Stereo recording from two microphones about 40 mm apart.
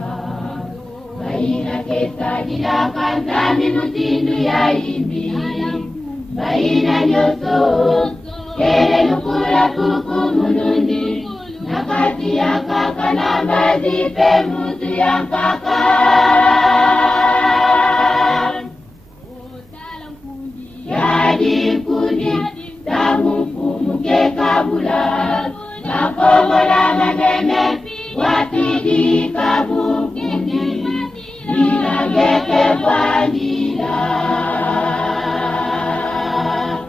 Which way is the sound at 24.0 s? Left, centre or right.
Centre.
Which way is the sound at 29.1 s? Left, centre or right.
Left.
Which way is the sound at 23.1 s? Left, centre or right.
Left.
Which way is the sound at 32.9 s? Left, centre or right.
Centre.